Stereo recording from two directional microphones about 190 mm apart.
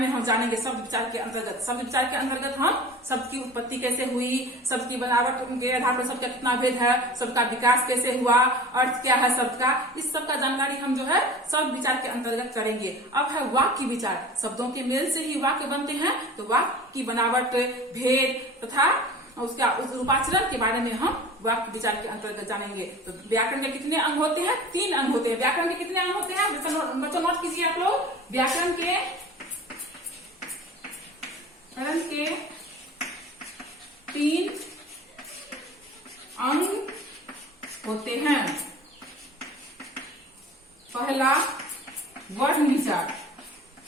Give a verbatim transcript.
हम जानेंगे शब्द विचार के अंतर्गत। शब्द विचार के अंतर्गत हम शब्द की उत्पत्ति कैसे हुई, शब्द की बनावट के आधार पर शब्द का कितना भेद है, शब्द का विकास कैसे हुआ, अर्थ क्या है शब्द का, इस सब का जानकारी हम जो है शब्द विचार के अंतर्गत करेंगे। अब है वाक्य विचार। शब्दों के मेल से ही वाक्य बनते हैं, तो वाक्य की बनावट, भेद तथा उसका उस रूपाचरण के बारे में हम वाक्य विचार के अंतर्गत जानेंगे। तो व्याकरण के कितने अंग होते हैं? तीन अंग होते हैं। व्याकरण के कितने अंग होते हैं बच्चों? नोट कीजिए आप लोग। व्याकरण के व्याकरण के तीन अंग होते हैं। पहला वर्ण विचार,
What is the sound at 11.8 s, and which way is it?
A woman's voice, 15° right (ahead or behind).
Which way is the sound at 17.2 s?
15° right (ahead or behind).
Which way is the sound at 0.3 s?
15° right (ahead or behind).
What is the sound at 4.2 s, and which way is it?
A woman's voice, 15° right (ahead or behind).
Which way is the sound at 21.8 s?
15° right (ahead or behind).